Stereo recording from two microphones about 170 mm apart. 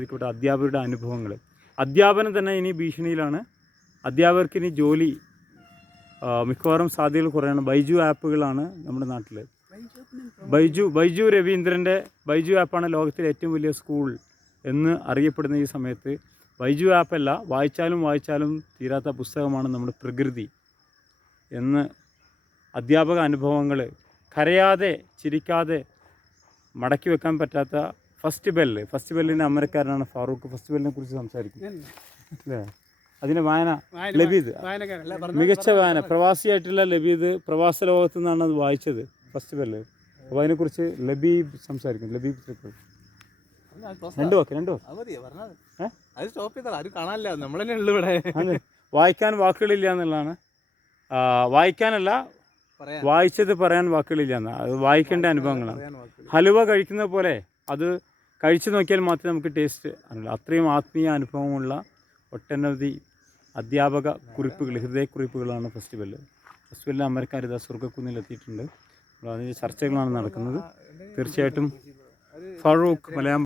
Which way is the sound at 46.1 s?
15° left (ahead or behind).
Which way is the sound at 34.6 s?
Centre (ahead or behind).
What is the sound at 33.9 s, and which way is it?
A man's voice, centre (ahead or behind).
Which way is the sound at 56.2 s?
10° right (ahead or behind).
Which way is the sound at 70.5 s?
15° left (ahead or behind).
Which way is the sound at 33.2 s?
20° right (ahead or behind).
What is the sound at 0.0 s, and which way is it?
Speech, 5° right (ahead or behind).